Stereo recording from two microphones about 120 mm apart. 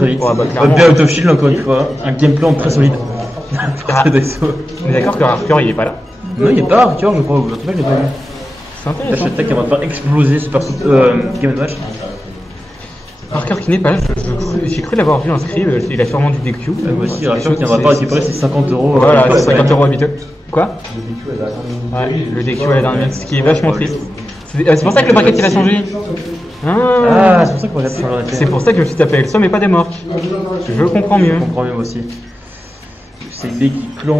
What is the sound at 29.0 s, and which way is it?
A man's voice, 20° left (ahead or behind).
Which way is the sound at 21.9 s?
15° left (ahead or behind).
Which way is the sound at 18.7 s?
5° right (ahead or behind).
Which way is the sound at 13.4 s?
10° left (ahead or behind).